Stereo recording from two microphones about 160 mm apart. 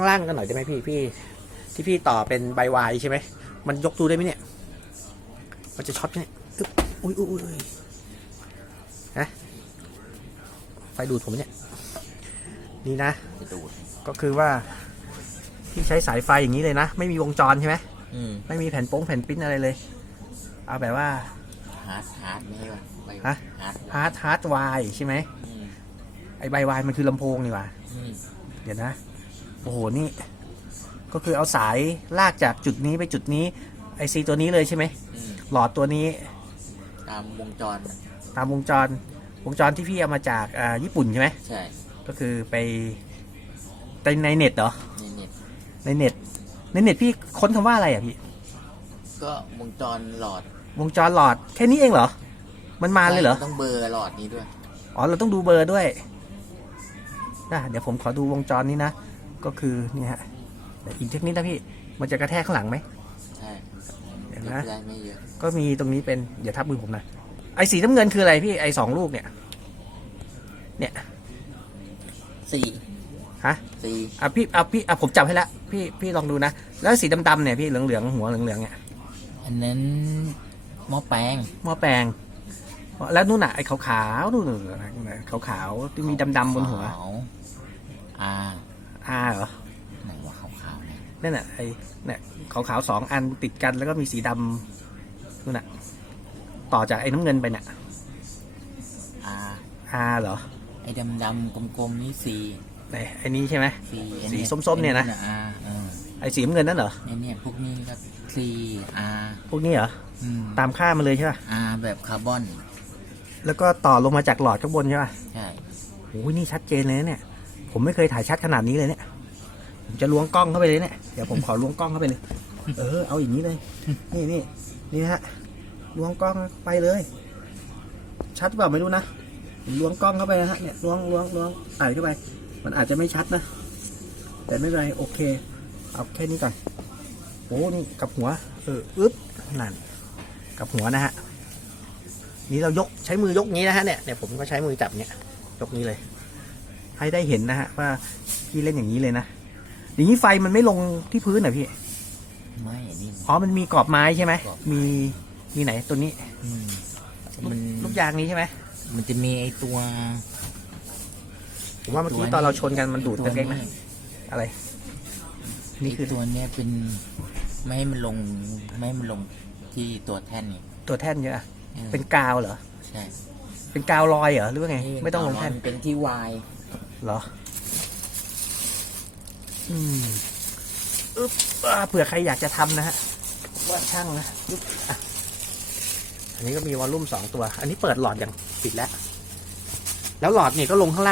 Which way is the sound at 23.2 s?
Centre (ahead or behind).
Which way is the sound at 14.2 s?
5° left (ahead or behind).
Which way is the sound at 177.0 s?
Centre (ahead or behind).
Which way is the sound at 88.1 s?
40° right (ahead or behind).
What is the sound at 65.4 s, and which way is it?
A man's voice, 5° left (ahead or behind).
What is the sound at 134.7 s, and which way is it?
A man's voice, 30° right (ahead or behind).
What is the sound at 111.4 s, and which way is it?
Speech, 90° right.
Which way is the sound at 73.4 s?
Centre (ahead or behind).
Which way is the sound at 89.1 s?
10° left (ahead or behind).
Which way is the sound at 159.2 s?
60° right (ahead or behind).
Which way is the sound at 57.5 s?
Centre (ahead or behind).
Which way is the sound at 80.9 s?
45° right (ahead or behind).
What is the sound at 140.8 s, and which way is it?
Speech, 5° left (ahead or behind).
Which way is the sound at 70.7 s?
Centre (ahead or behind).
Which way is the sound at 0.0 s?
5° right (ahead or behind).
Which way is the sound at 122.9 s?
30° right (ahead or behind).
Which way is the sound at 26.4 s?
Centre (ahead or behind).